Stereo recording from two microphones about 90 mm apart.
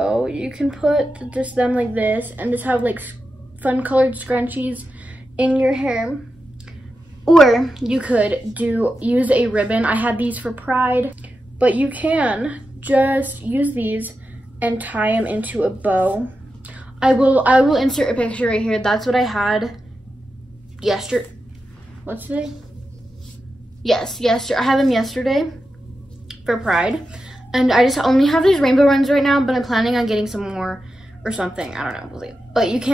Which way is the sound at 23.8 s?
5° left (ahead or behind).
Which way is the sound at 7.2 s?
Centre (ahead or behind).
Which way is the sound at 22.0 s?
20° right (ahead or behind).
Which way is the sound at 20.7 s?
5° right (ahead or behind).